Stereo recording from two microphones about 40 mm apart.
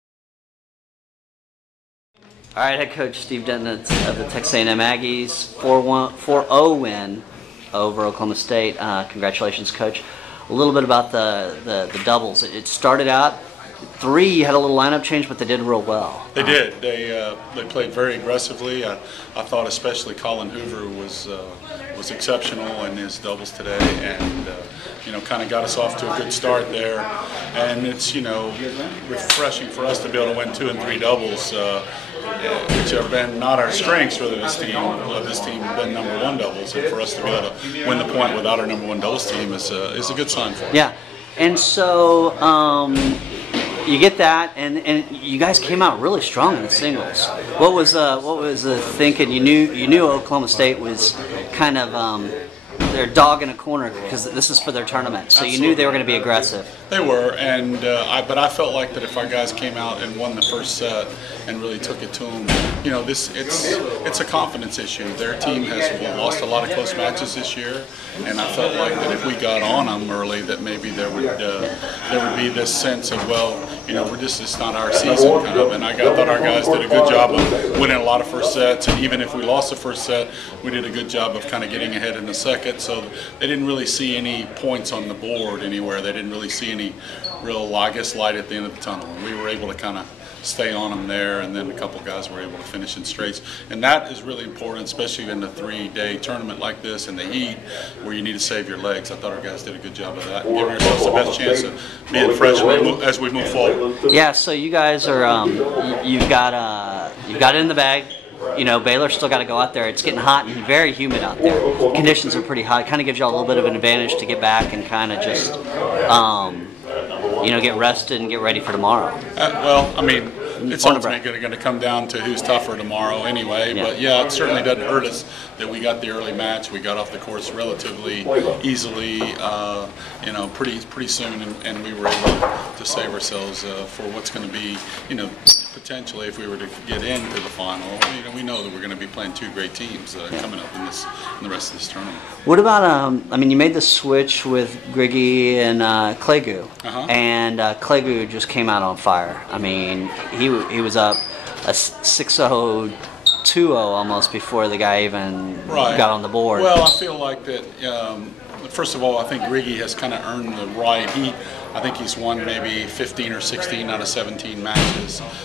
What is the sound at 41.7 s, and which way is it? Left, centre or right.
A man's voice, right.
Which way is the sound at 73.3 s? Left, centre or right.
Centre.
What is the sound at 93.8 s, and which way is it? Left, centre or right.
A man's voice, centre.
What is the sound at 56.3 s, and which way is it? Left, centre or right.
A man's voice, right.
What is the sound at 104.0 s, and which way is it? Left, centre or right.
A man's voice, right.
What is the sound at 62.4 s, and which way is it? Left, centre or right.
Speech, centre.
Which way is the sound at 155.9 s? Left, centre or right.
Right.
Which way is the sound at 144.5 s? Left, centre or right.
Right.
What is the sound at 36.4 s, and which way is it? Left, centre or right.
A man's voice, centre.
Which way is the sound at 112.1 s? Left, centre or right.
Right.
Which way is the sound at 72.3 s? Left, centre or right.
Centre.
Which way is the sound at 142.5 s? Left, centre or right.
Right.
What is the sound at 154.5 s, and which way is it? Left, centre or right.
Speech, right.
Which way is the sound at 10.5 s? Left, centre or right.
Right.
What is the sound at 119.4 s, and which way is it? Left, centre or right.
Speech, centre.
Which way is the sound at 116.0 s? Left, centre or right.
Right.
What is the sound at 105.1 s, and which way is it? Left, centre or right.
A man's voice, centre.